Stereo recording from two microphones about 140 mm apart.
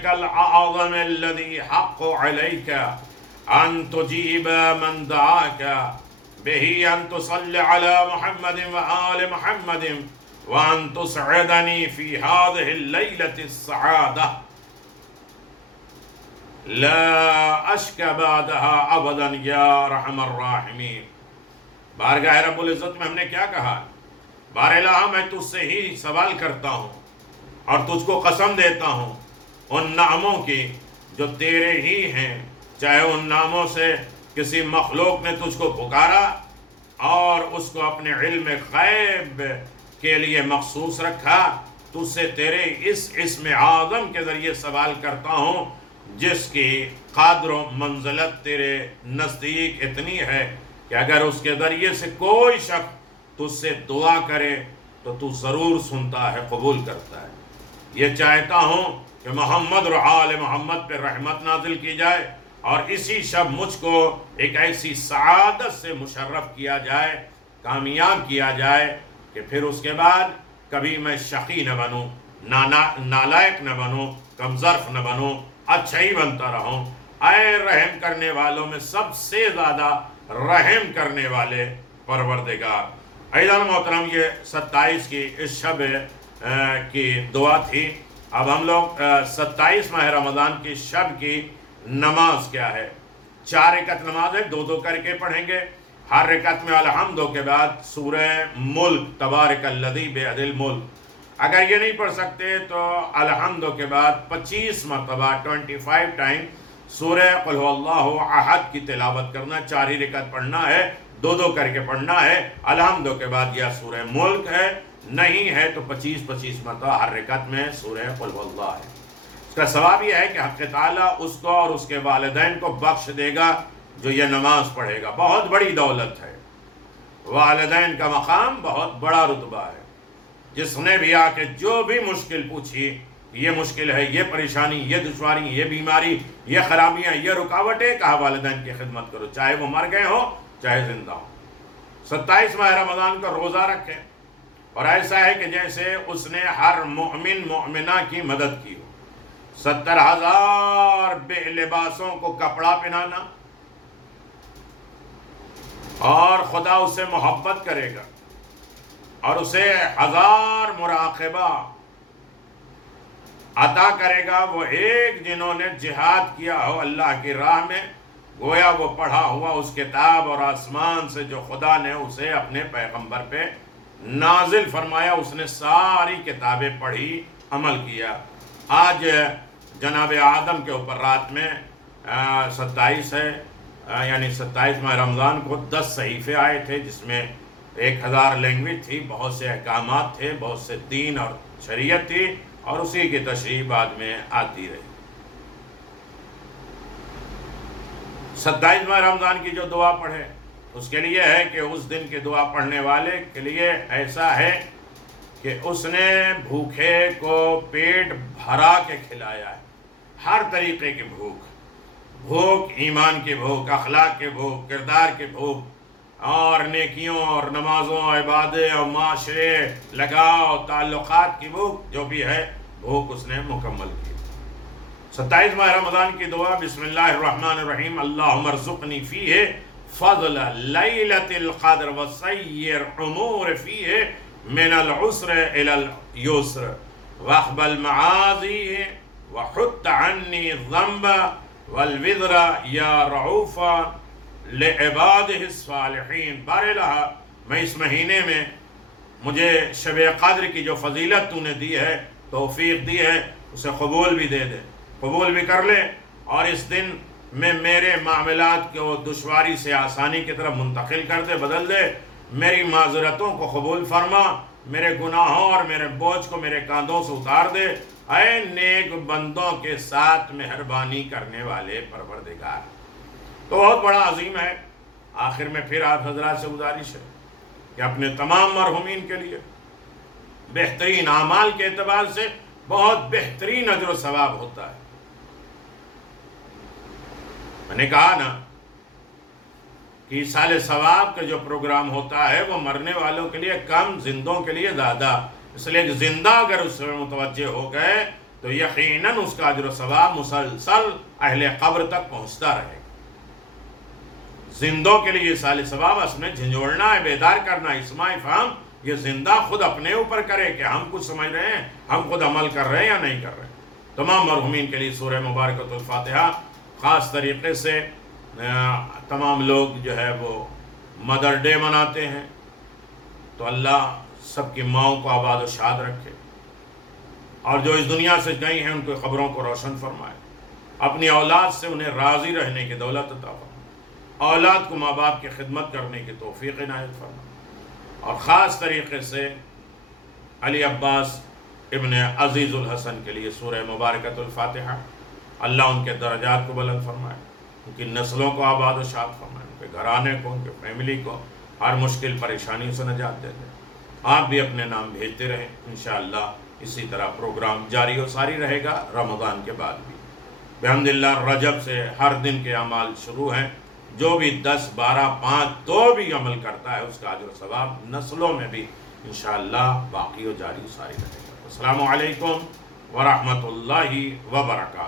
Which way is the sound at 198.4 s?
10° left (ahead or behind).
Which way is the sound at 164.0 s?
10° left (ahead or behind).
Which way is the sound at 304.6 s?
10° left (ahead or behind).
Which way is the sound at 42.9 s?
5° left (ahead or behind).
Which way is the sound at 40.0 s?
10° left (ahead or behind).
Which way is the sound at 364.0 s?
10° left (ahead or behind).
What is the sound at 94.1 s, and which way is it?
A man's voice, 10° left (ahead or behind).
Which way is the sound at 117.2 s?
10° left (ahead or behind).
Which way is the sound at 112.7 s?
10° left (ahead or behind).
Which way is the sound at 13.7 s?
10° left (ahead or behind).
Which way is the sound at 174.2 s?
10° left (ahead or behind).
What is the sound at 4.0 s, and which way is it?
A man's voice, 10° left (ahead or behind).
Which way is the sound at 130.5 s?
10° left (ahead or behind).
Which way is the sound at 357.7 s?
5° left (ahead or behind).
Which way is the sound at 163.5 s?
10° left (ahead or behind).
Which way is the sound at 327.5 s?
10° left (ahead or behind).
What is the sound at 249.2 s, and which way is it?
A man's voice, 10° left (ahead or behind).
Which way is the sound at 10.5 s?
5° left (ahead or behind).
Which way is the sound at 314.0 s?
10° left (ahead or behind).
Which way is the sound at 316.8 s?
10° left (ahead or behind).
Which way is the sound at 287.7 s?
10° left (ahead or behind).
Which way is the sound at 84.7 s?
10° left (ahead or behind).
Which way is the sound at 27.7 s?
10° left (ahead or behind).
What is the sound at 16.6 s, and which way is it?
A man's voice, 10° left (ahead or behind).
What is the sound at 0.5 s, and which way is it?
A man's voice, 10° left (ahead or behind).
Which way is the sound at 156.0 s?
10° left (ahead or behind).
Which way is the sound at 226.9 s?
10° left (ahead or behind).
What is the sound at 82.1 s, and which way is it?
Speech, 10° left (ahead or behind).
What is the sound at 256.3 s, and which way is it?
A man's voice, 10° left (ahead or behind).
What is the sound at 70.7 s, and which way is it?
Speech, 10° left (ahead or behind).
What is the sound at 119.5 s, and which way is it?
A man's voice, 10° left (ahead or behind).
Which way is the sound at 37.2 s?
10° left (ahead or behind).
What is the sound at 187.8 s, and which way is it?
A man's voice, 10° left (ahead or behind).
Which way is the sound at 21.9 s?
10° left (ahead or behind).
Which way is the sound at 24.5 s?
10° left (ahead or behind).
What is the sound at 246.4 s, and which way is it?
A man's voice, 10° left (ahead or behind).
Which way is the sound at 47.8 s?
10° left (ahead or behind).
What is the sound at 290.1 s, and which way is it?
A man's voice, 10° left (ahead or behind).